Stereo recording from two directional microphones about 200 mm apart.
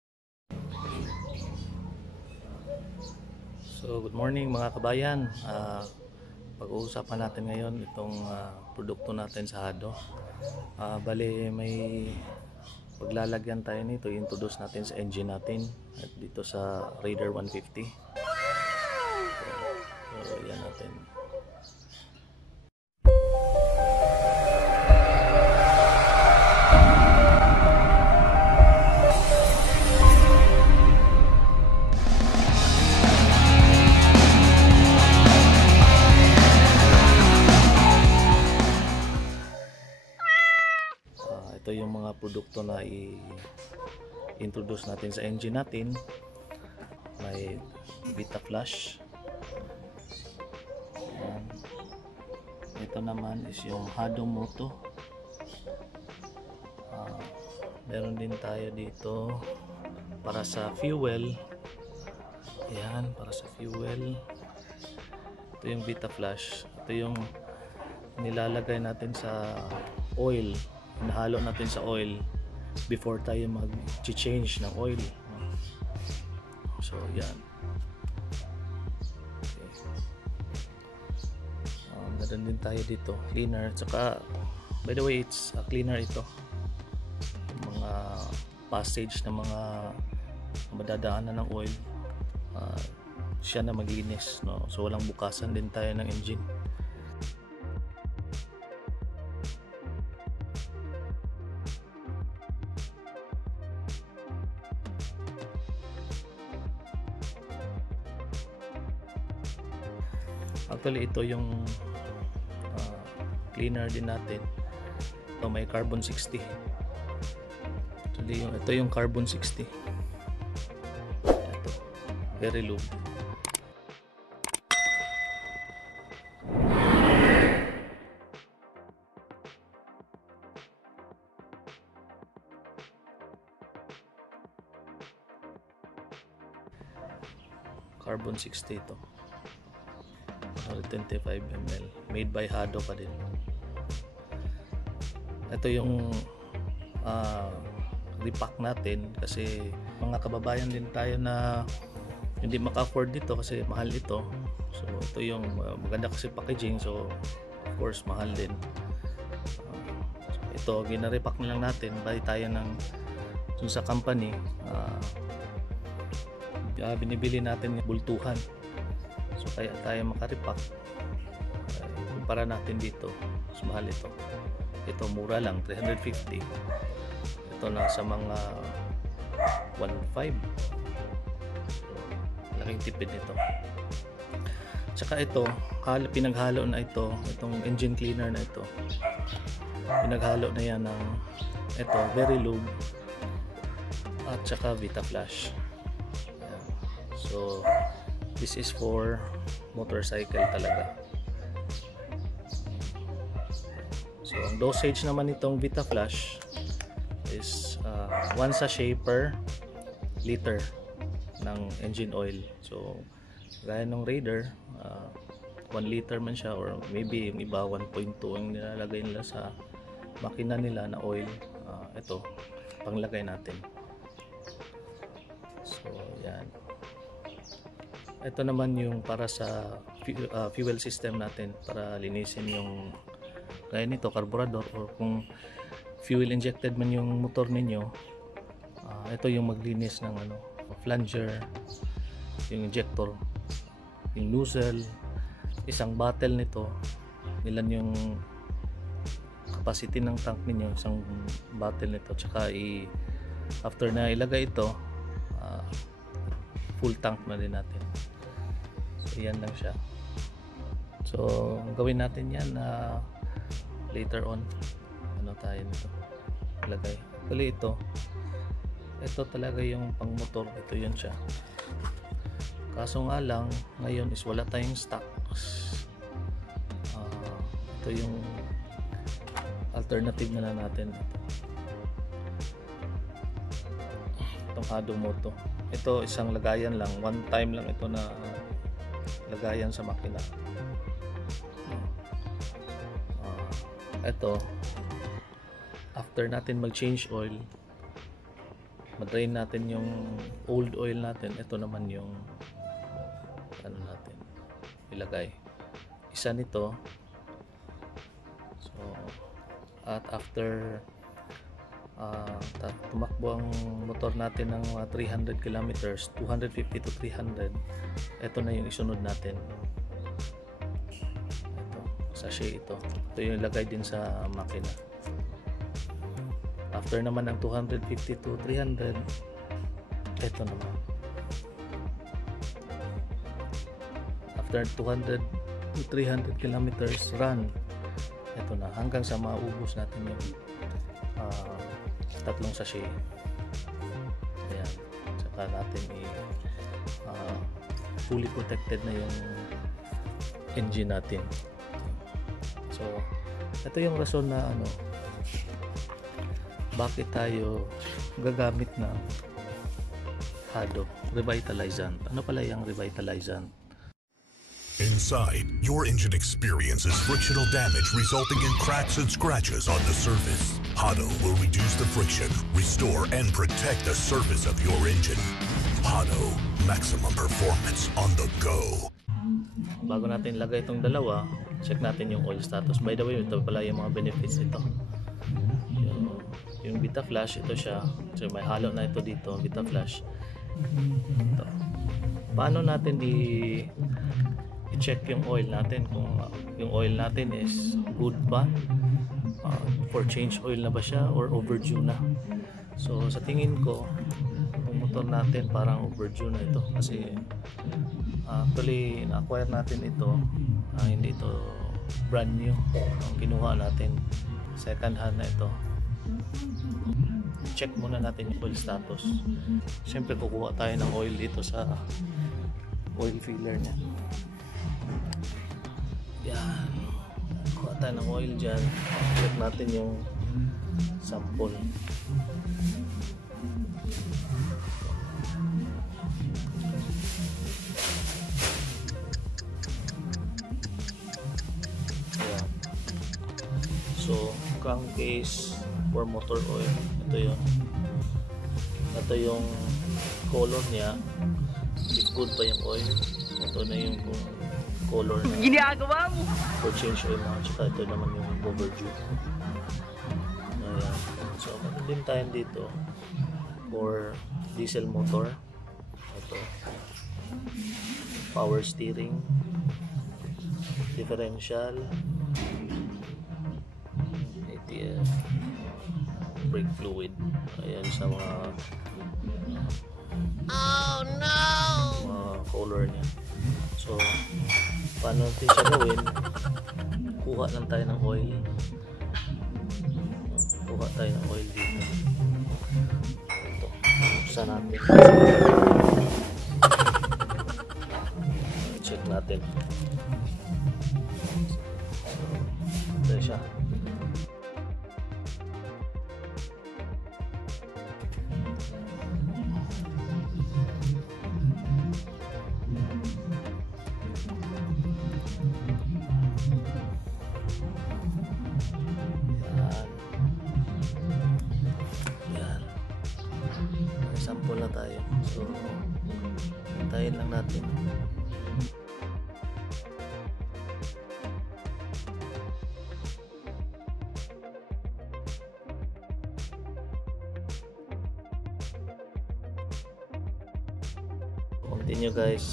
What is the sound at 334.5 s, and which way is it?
Speech, 5° left (ahead or behind).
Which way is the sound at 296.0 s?
5° left (ahead or behind).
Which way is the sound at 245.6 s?
5° right (ahead or behind).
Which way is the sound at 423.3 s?
20° left (ahead or behind).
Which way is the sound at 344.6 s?
Centre (ahead or behind).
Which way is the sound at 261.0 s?
5° right (ahead or behind).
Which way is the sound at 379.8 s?
Centre (ahead or behind).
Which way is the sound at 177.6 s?
Centre (ahead or behind).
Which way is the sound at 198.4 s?
Centre (ahead or behind).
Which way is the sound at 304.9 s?
Centre (ahead or behind).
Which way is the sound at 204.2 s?
Centre (ahead or behind).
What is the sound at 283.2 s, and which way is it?
Speech, centre (ahead or behind).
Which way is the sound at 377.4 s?
Centre (ahead or behind).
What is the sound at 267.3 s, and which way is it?
Speech, 15° right (ahead or behind).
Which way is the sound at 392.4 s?
5° right (ahead or behind).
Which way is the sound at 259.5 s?
Centre (ahead or behind).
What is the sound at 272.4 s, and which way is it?
Speech, 5° left (ahead or behind).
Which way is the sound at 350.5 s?
5° left (ahead or behind).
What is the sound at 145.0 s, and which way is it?
Music, centre (ahead or behind).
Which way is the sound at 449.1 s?
Centre (ahead or behind).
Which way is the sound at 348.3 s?
5° left (ahead or behind).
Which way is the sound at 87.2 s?
Centre (ahead or behind).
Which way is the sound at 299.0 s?
Centre (ahead or behind).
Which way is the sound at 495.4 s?
Centre (ahead or behind).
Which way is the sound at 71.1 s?
Centre (ahead or behind).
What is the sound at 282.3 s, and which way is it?
Music, centre (ahead or behind).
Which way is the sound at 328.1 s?
15° left (ahead or behind).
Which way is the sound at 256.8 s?
Centre (ahead or behind).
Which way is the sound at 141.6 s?
Centre (ahead or behind).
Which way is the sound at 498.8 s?
5° left (ahead or behind).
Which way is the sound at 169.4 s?
Centre (ahead or behind).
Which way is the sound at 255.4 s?
Centre (ahead or behind).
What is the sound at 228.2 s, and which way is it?
Speech, 5° left (ahead or behind).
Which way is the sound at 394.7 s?
5° right (ahead or behind).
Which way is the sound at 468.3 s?
5° left (ahead or behind).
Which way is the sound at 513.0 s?
Centre (ahead or behind).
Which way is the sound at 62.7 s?
5° right (ahead or behind).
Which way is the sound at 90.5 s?
5° right (ahead or behind).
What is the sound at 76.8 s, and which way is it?
Speech, centre (ahead or behind).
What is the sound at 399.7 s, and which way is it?
Speech, 10° right (ahead or behind).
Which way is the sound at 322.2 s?
Centre (ahead or behind).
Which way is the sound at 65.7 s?
Centre (ahead or behind).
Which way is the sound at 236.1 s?
Centre (ahead or behind).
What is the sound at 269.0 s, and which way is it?
Speech, centre (ahead or behind).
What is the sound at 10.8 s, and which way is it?
Speech, 10° left (ahead or behind).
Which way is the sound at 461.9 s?
Centre (ahead or behind).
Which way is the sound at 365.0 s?
Centre (ahead or behind).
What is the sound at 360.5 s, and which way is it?
Speech, 5° right (ahead or behind).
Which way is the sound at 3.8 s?
5° left (ahead or behind).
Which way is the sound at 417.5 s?
Centre (ahead or behind).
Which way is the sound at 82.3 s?
15° left (ahead or behind).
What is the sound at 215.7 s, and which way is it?
Speech, 5° left (ahead or behind).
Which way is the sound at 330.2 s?
Centre (ahead or behind).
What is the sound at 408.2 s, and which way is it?
Speech, centre (ahead or behind).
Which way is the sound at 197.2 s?
Centre (ahead or behind).